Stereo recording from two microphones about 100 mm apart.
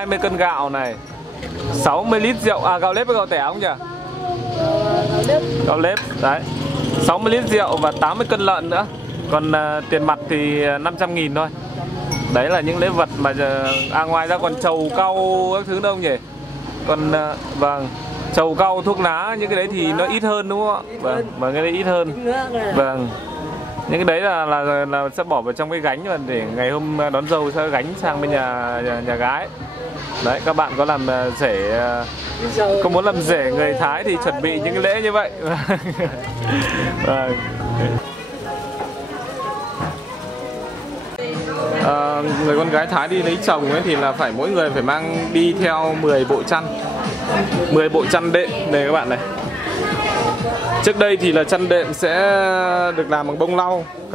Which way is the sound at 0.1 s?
20° right (ahead or behind).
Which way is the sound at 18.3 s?
20° right (ahead or behind).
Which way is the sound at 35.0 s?
10° right (ahead or behind).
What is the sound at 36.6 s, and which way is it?
Music, 25° right (ahead or behind).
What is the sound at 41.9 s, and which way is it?
A man's voice, 10° right (ahead or behind).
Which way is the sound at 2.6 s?
30° right (ahead or behind).